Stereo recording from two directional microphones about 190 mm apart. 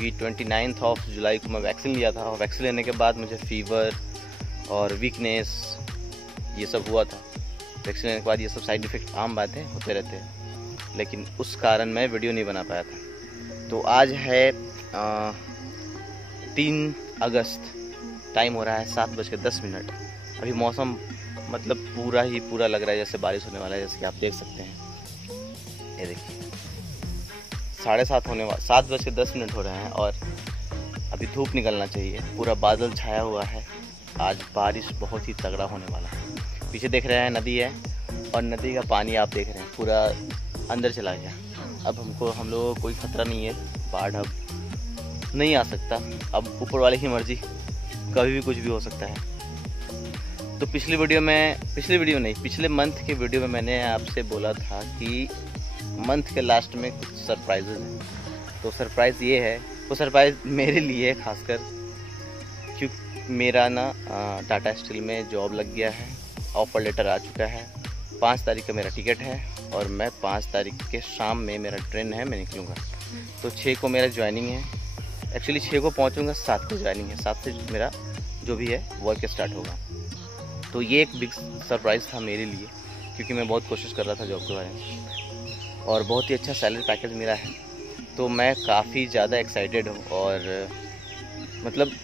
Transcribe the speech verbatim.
Twenty ninth of July को मैं vaccine लिया था। वैक्सीन लेने के बाद मुझे फीवर और वीकनेस ये सब हुआ था। वैक्सीन लेने के बाद ये सब साइड इफ़ेक्ट आम बात है, होते रहते हैं, लेकिन उस कारण मैं वीडियो नहीं बना पाया था। तो आज है आ, तीन अगस्त, टाइम हो रहा है सात बज के दस मिनट। अभी मौसम मतलब पूरा ही पूरा लग रहा है जैसे बारिश होने वाला है, जैसे कि आप देख सकते हैं। ये देखिए साढ़े सात होने वाला सात बज के दस मिनट हो रहे हैं और अभी धूप निकलना चाहिए। पूरा बादल छाया हुआ है, आज बारिश बहुत ही तगड़ा होने वाला है। पीछे देख रहे हैं नदी है और नदी का पानी आप देख रहे हैं पूरा अंदर चला गया। अब हमको हम लोगों को कोई ख़तरा नहीं है, बाढ़ अब नहीं आ सकता। अब ऊपर वाले की मर्ज़ी, कभी भी कुछ भी हो सकता है। तो पिछली वीडियो में पिछली वीडियो नहीं पिछले मंथ के वीडियो में मैंने आपसे बोला था कि मंथ के लास्ट में कुछ सरप्राइजेज हैं। तो सरप्राइज़ ये है, वो सरप्राइज़ मेरे लिए खासकर, क्योंकि मेरा ना टाटा स्टील में जॉब लग गया है, ऑफ़र लेटर आ चुका है। पाँच तारीख का मेरा टिकट है और मैं पाँच तारीख के शाम में मेरा ट्रेन है, मैं निकलूँगा। तो छः को मेरा ज्वाइनिंग है, एक्चुअली छः को पहुँचूँगा, सात को ज्वाइनिंग है, सात से मेरा जो भी है वर्क स्टार्ट होगा। तो ये एक बिग सरप्राइज़ था मेरे लिए, क्योंकि मैं बहुत कोशिश कर रहा था जॉब के बारे में और बहुत ही अच्छा सैलरी पैकेज मिला है। तो मैं काफ़ी ज़्यादा एक्साइटेड हूँ और मतलब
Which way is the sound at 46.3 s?
5° right (ahead or behind).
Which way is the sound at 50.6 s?
5° right (ahead or behind).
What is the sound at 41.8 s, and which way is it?
Speech, 25° right (ahead or behind).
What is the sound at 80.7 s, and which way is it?
Speech, 5° right (ahead or behind).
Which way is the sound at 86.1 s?
5° right (ahead or behind).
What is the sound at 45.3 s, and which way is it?
Speech, 5° right (ahead or behind).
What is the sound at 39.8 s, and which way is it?
Speech, 20° left (ahead or behind).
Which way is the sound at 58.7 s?
10° right (ahead or behind).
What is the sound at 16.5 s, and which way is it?
Speech, 5° right (ahead or behind).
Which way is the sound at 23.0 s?
5° right (ahead or behind).